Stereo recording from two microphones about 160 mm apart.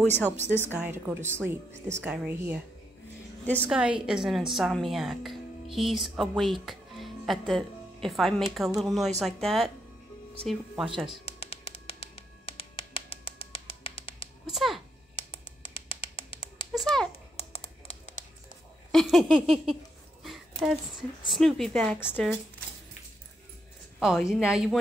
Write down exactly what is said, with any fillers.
Always helps this guy to go to sleep. This guy right here. This guy is an insomniac. He's awake at the, if I make a little noise like that, see, watch this. What's that? What's that? That's Snoopy Baxter. Oh, you now you want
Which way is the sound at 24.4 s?
5° right (ahead or behind).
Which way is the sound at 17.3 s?
40° left (ahead or behind).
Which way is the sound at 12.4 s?
35° left (ahead or behind).